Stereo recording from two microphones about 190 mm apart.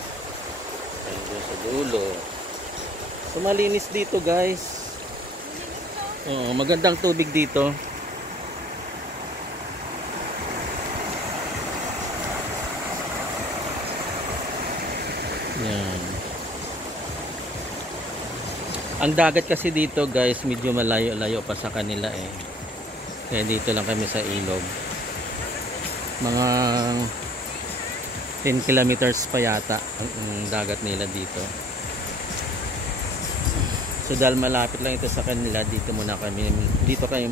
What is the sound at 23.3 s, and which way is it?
Speech, 10° right (ahead or behind).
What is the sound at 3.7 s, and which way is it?
Speech, 15° right (ahead or behind).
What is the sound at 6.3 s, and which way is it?
Speech, 30° right (ahead or behind).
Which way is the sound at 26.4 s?
20° right (ahead or behind).